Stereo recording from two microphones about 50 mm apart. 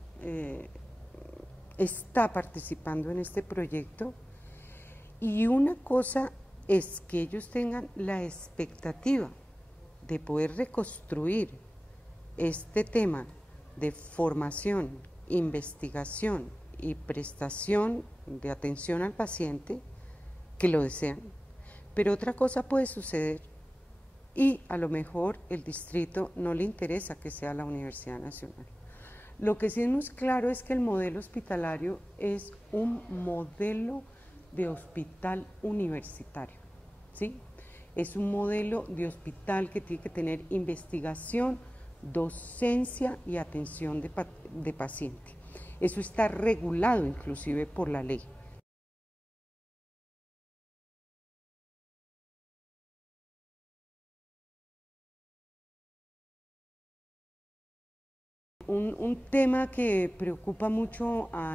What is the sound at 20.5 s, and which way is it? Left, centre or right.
A woman's voice, left.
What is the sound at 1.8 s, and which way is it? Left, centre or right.
A woman's voice, left.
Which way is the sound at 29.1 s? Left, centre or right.
Left.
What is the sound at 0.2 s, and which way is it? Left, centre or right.
Speech, left.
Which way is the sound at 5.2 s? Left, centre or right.
Left.